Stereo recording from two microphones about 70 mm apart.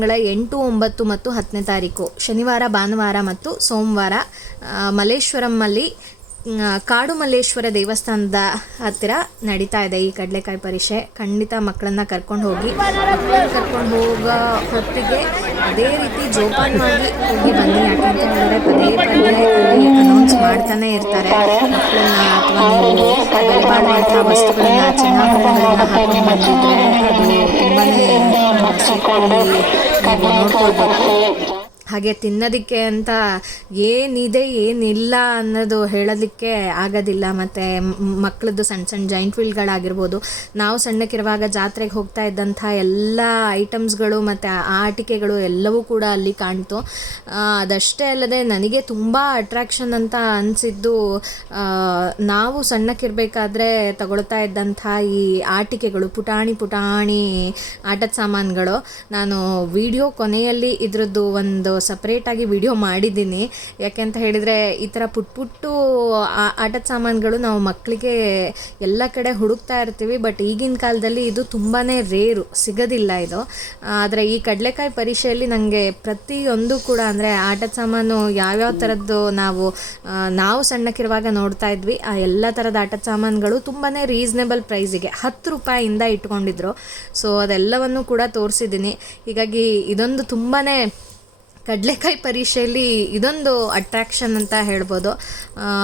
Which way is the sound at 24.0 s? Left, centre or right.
Right.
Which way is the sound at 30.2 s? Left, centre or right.
Right.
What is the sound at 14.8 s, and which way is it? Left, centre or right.
Speech, left.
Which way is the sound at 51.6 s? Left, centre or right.
Right.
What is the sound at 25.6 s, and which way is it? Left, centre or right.
Speech, centre.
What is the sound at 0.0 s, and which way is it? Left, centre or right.
Speech, right.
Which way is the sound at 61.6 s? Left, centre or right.
Right.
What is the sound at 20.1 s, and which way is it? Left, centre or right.
Speech, right.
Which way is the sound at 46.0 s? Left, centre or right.
Right.